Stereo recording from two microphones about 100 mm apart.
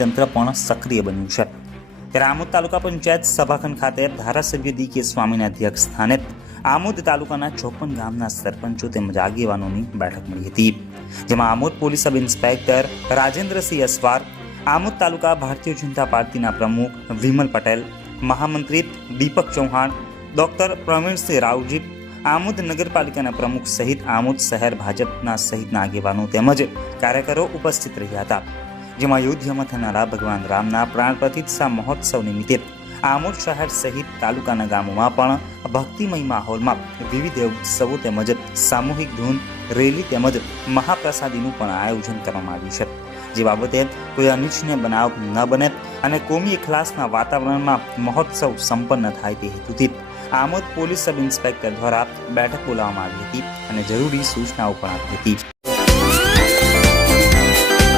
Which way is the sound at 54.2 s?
40° left (ahead or behind).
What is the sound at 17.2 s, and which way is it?
Speech, 30° left (ahead or behind).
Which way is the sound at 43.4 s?
35° left (ahead or behind).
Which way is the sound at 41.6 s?
40° left (ahead or behind).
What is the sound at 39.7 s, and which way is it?
Speech, 35° left (ahead or behind).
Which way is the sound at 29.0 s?
30° left (ahead or behind).